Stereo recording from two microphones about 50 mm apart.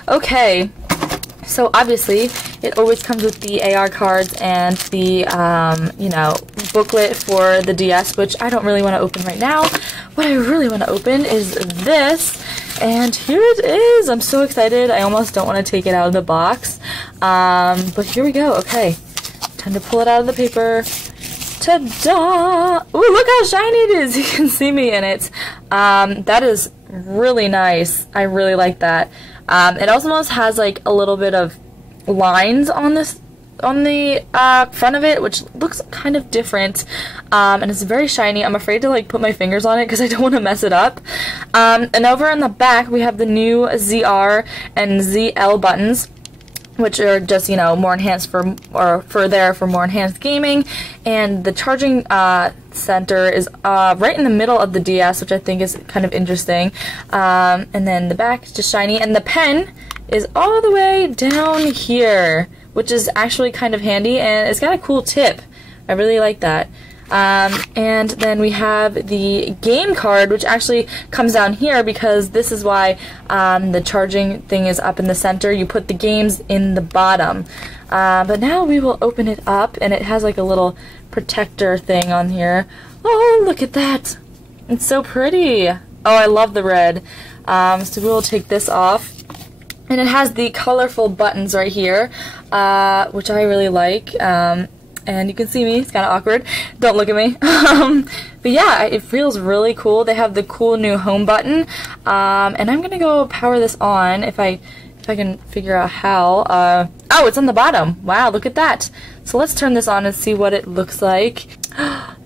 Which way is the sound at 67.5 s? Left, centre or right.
Centre.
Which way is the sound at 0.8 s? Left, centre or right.
Centre.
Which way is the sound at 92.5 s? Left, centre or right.
Centre.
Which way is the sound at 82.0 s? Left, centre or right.
Centre.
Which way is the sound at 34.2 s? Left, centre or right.
Right.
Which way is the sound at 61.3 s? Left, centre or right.
Centre.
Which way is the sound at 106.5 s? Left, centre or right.
Centre.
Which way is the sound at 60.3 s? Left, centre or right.
Centre.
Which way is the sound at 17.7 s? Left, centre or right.
Centre.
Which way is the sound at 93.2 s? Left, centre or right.
Centre.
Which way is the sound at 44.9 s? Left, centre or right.
Centre.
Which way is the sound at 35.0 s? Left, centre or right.
Centre.